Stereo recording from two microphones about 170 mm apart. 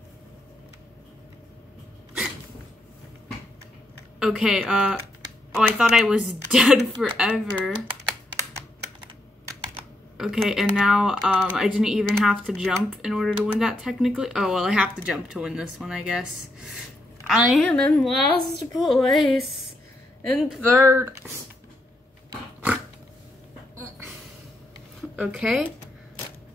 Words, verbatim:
Okay, uh, oh, I thought I was dead forever. Okay, and now, um, I didn't even have to jump in order to win that technically. Oh, well, I have to jump to win this one, I guess. I am in last place. In third. Okay.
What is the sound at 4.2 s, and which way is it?
Speech, 5° right (ahead or behind).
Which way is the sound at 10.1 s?
Centre (ahead or behind).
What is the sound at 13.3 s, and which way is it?
Speech, centre (ahead or behind).